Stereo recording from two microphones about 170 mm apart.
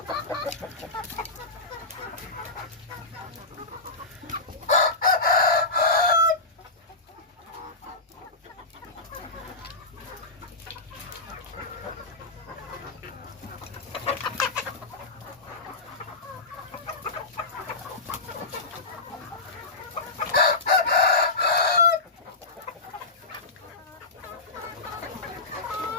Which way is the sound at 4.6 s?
50° left (ahead or behind).